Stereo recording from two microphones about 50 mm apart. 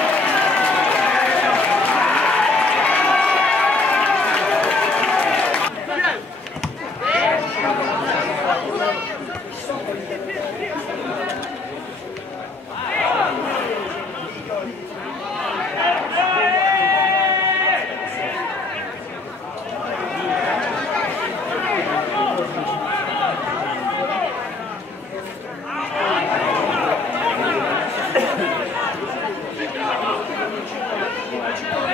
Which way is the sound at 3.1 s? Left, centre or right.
Centre.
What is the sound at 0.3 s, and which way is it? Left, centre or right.
Run, left.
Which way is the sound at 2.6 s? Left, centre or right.
Left.